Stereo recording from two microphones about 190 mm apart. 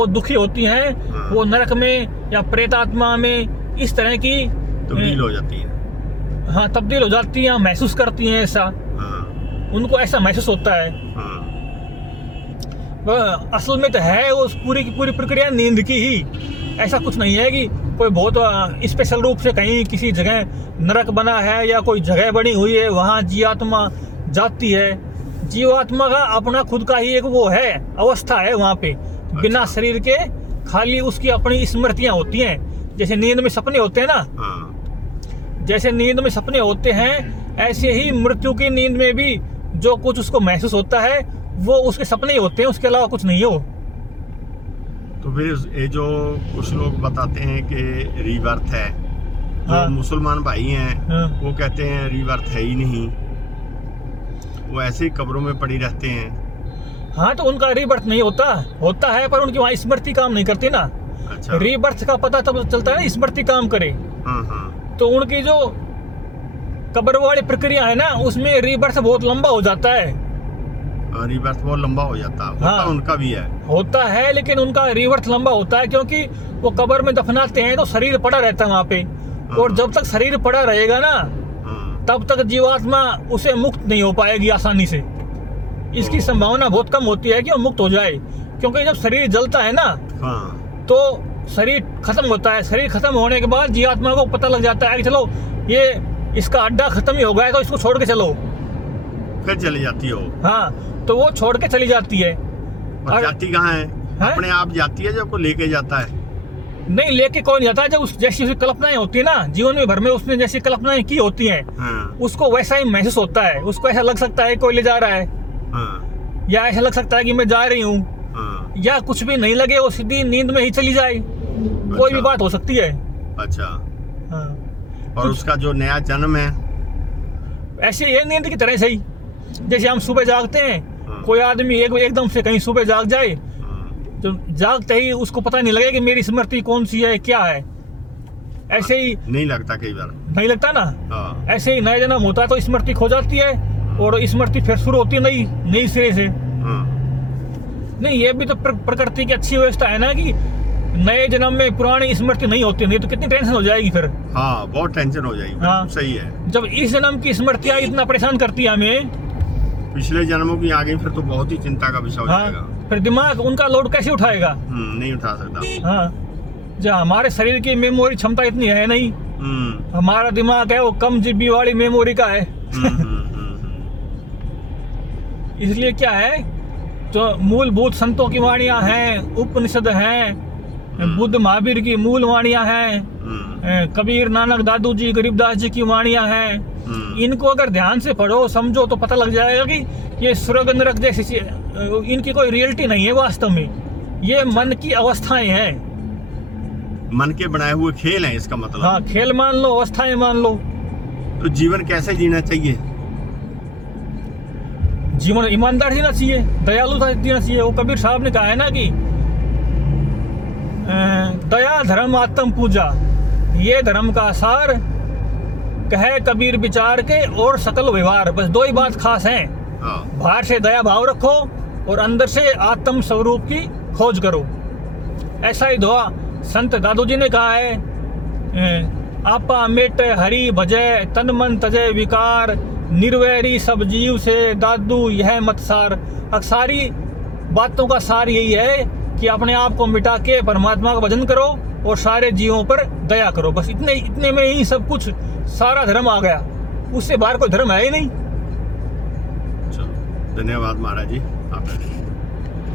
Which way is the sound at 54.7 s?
Centre (ahead or behind).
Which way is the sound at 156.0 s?
Centre (ahead or behind).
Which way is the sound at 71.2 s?
Centre (ahead or behind).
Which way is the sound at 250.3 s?
Centre (ahead or behind).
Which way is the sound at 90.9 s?
20° right (ahead or behind).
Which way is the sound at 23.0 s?
15° right (ahead or behind).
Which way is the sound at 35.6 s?
15° right (ahead or behind).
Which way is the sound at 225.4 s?
25° right (ahead or behind).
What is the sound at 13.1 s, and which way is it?
A man's voice, 20° right (ahead or behind).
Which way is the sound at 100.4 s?
20° right (ahead or behind).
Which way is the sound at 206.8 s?
25° right (ahead or behind).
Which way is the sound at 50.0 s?
Centre (ahead or behind).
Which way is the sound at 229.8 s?
25° right (ahead or behind).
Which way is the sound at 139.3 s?
Centre (ahead or behind).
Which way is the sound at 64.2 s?
Centre (ahead or behind).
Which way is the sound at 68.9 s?
20° right (ahead or behind).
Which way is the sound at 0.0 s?
20° right (ahead or behind).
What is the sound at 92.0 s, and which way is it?
Speech, 20° right (ahead or behind).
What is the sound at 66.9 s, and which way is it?
Speech, 25° right (ahead or behind).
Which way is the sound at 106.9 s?
25° right (ahead or behind).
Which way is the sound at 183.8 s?
25° right (ahead or behind).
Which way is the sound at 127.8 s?
20° right (ahead or behind).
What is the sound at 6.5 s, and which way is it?
A man's voice, 20° right (ahead or behind).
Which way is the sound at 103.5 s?
Centre (ahead or behind).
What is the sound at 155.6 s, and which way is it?
Speech, 25° right (ahead or behind).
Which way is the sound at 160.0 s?
5° right (ahead or behind).